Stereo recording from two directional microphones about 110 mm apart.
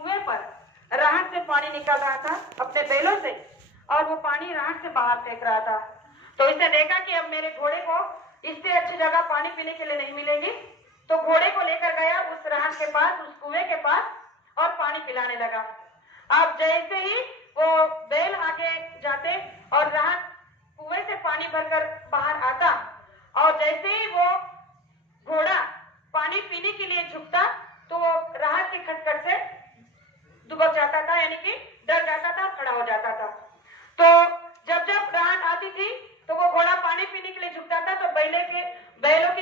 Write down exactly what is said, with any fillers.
कुएं पर राहत से पानी निकल रहा था अपने बैलों से और वो पानी राहत से बाहर फेंक रहा था। तो इसने देखा कि अब मेरे घोड़े को इससे अच्छी जगह पानी पीने के लिए नहीं मिलेगी, तो घोड़े को लेकर गया उस राहत के पास, उस कुएं के पास और पानी पिलाने लगा। अब जैसे ही वो बैल आगे जाते और राहत कुएं से पानी भरकर बाहर आता और जैसे ही वो घोड़ा पानी पीने के लिए झुकता तो वो राहत के खटखट से दुबक जाता था, यानी कि डर जाता था और खड़ा हो जाता था। तो जब जब राहत आती थी तो वो घोड़ा पानी पीने के लिए झुकता था तो बैले के बैलों की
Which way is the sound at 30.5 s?
40° left (ahead or behind).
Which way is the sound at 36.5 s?
40° left (ahead or behind).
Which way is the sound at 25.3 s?
40° left (ahead or behind).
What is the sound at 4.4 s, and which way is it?
A woman's voice, 20° left (ahead or behind).